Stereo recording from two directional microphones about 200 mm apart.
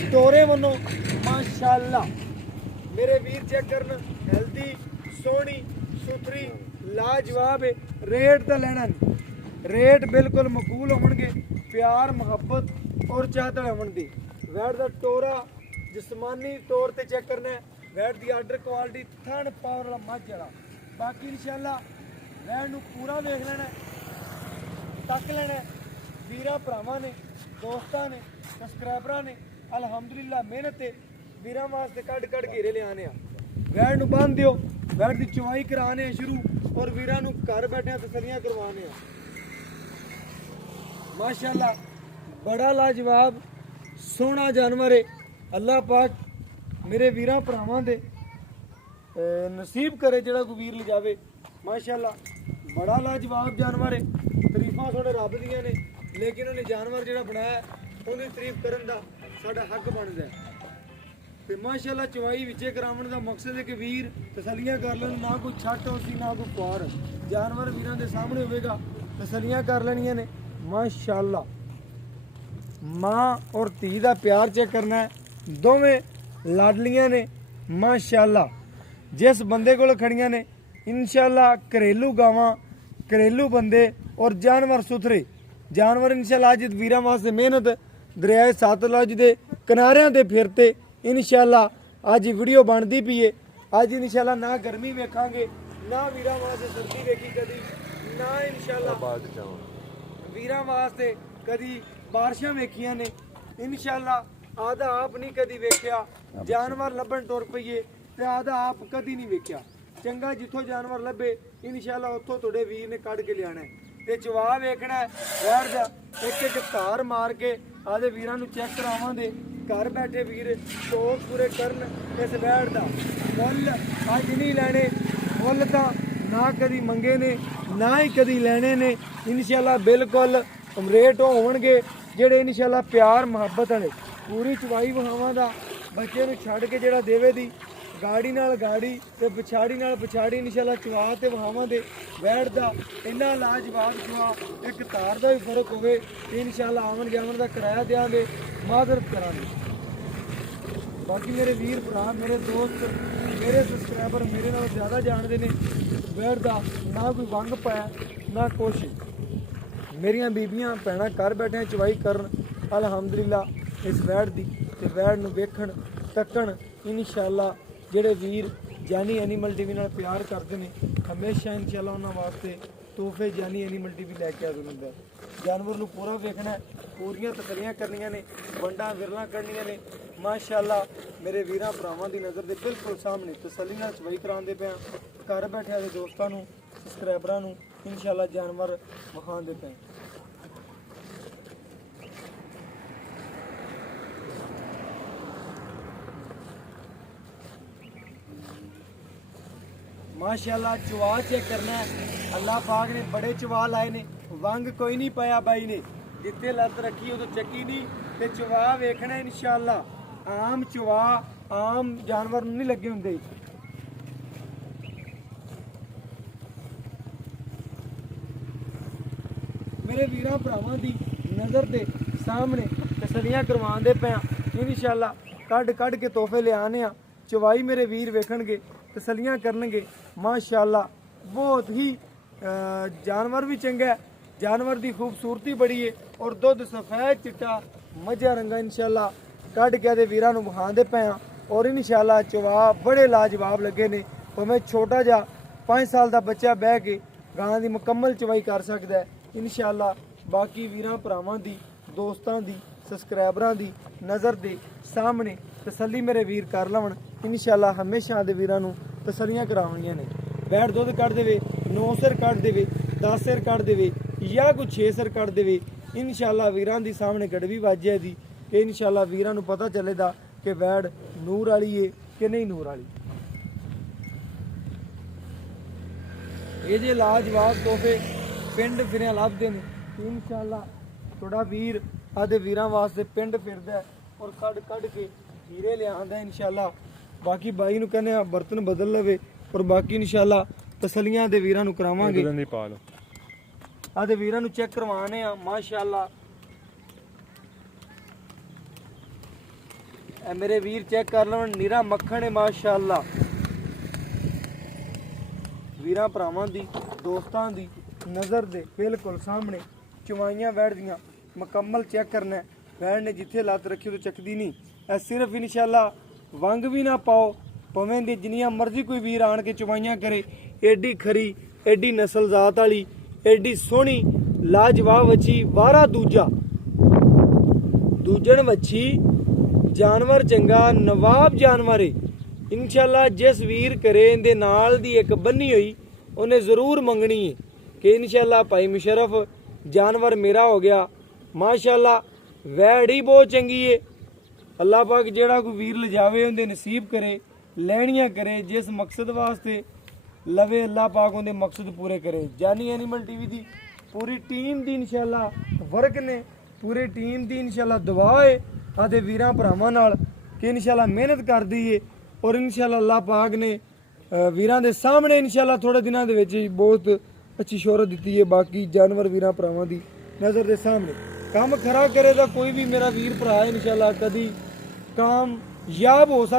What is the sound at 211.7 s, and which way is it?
Speech, 30° left (ahead or behind).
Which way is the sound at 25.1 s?
30° left (ahead or behind).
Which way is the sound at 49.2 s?
Centre (ahead or behind).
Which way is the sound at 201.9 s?
45° right (ahead or behind).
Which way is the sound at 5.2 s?
65° left (ahead or behind).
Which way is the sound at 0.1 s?
40° right (ahead or behind).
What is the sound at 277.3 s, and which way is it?
Speech, 55° right (ahead or behind).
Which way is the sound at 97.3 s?
55° right (ahead or behind).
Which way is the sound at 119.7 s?
40° left (ahead or behind).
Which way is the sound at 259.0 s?
20° left (ahead or behind).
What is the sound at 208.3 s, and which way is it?
Speech, 60° left (ahead or behind).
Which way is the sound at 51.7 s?
45° left (ahead or behind).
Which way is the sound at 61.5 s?
50° right (ahead or behind).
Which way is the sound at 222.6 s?
55° right (ahead or behind).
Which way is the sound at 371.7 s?
35° left (ahead or behind).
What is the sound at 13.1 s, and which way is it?
Speech, 10° left (ahead or behind).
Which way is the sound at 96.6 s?
20° right (ahead or behind).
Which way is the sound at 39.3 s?
55° right (ahead or behind).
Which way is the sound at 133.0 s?
5° left (ahead or behind).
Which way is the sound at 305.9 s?
15° left (ahead or behind).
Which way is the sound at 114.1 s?
Centre (ahead or behind).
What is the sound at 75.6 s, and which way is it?
Speech, 50° left (ahead or behind).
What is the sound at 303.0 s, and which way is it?
Vehicle, 55° right (ahead or behind).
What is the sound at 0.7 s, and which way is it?
Vehicle, 55° left (ahead or behind).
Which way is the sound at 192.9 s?
45° right (ahead or behind).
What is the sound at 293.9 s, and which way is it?
Speech, 15° left (ahead or behind).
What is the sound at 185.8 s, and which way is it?
Speech, 5° left (ahead or behind).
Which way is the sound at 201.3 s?
55° right (ahead or behind).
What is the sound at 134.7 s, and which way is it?
Speech, 35° right (ahead or behind).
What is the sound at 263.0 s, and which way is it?
Speech, 35° left (ahead or behind).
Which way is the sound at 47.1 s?
45° right (ahead or behind).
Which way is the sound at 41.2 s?
45° right (ahead or behind).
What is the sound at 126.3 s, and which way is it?
Speech, 50° left (ahead or behind).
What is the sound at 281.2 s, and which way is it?
Speech, 10° left (ahead or behind).